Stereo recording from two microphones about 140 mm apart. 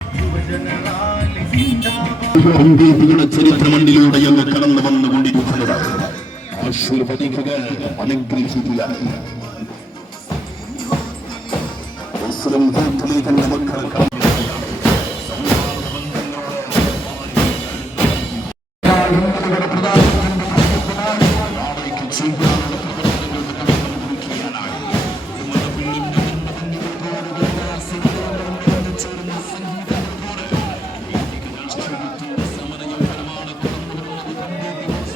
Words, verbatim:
ചരിത്രമണ്ഡിലൂടെ അങ്ങ് കടന്നു വന്നുകൊണ്ടിരിക്കുന്നത് ആശീർവദിക്കുക അനുഗ്രഹിക്കുക മുസ്ലിം തന്റെ മക്കൾ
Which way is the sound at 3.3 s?
55° left (ahead or behind).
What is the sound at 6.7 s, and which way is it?
A man's voice, 50° left (ahead or behind).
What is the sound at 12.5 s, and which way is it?
Music, 30° left (ahead or behind).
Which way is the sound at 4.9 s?
55° left (ahead or behind).